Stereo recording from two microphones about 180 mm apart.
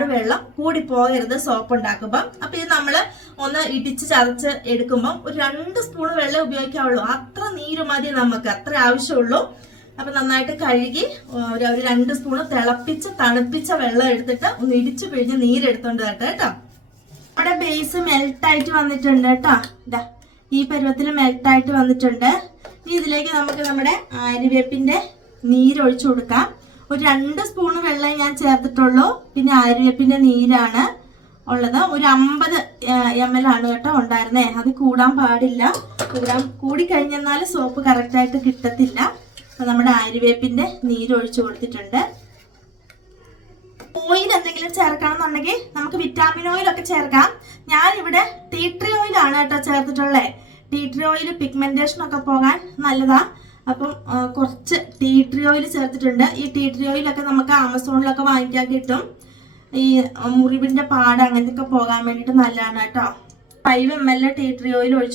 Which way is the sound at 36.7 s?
20° right (ahead or behind).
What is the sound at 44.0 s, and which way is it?
A woman's voice, 25° right (ahead or behind).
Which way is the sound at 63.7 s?
15° right (ahead or behind).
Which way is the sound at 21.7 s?
20° right (ahead or behind).